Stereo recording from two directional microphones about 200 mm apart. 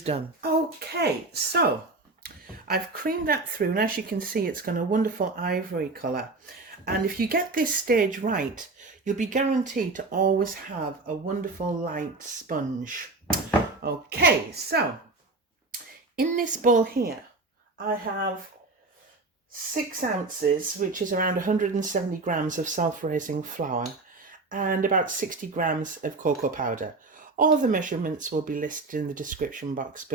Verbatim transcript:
done. Okay, so I've creamed that through, and as you can see, it's got a wonderful ivory colour. And if you get this stage right, you'll be guaranteed to always have a wonderful light sponge. Okay, so in this bowl here, I have six ounces, which is around one hundred seventy grams of self-raising flour, and about sixty grams of cocoa powder. All the measurements will be listed in the description box below.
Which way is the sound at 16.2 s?
45° right (ahead or behind).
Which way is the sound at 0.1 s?
30° right (ahead or behind).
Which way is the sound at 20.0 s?
45° right (ahead or behind).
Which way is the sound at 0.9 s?
55° right (ahead or behind).